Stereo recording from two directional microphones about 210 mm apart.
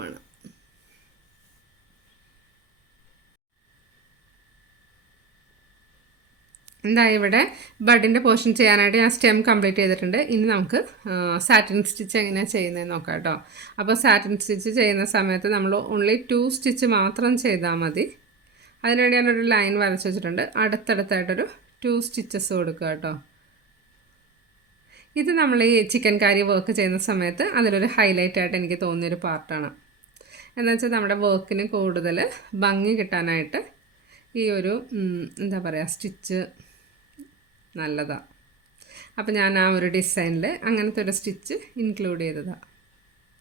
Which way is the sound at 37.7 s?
50° right (ahead or behind).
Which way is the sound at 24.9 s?
50° right (ahead or behind).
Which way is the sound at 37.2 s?
50° right (ahead or behind).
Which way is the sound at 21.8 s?
50° right (ahead or behind).